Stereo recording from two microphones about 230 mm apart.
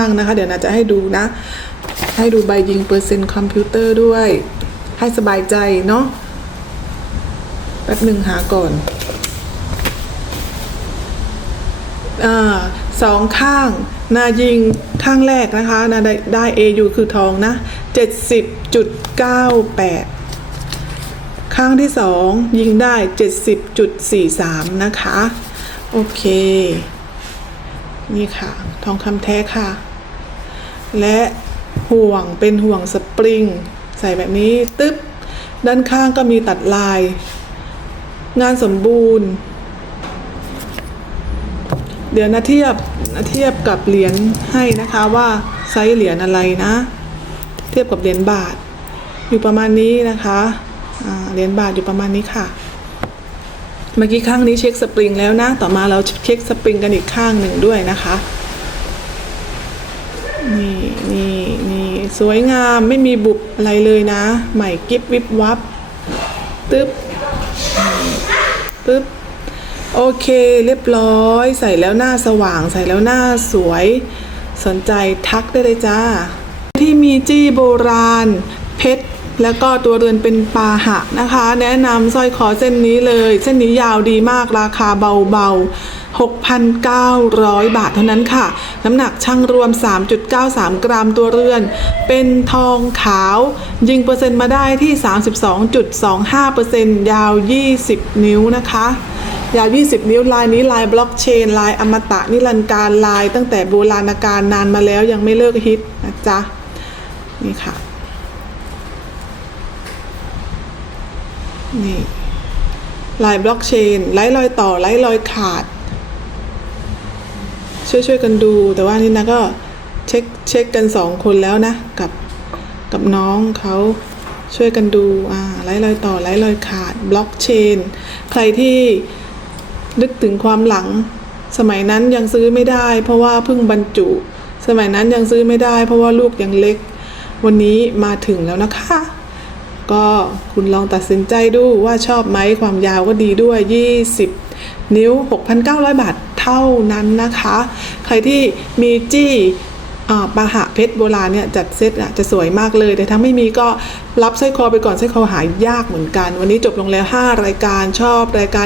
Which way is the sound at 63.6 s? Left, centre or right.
Centre.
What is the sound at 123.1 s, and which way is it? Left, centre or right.
Speech, left.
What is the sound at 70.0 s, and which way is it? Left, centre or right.
Speech, centre.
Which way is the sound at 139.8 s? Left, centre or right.
Left.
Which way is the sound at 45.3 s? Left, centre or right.
Centre.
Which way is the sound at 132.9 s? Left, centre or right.
Left.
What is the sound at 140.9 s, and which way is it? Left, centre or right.
A woman's voice, centre.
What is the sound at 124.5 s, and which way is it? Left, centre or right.
Speech, centre.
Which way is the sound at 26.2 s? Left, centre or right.
Centre.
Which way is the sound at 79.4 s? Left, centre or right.
Centre.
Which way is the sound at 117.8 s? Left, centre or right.
Centre.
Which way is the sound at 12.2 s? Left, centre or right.
Centre.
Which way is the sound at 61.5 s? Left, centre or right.
Centre.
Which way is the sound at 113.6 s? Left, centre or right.
Centre.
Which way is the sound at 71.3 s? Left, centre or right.
Centre.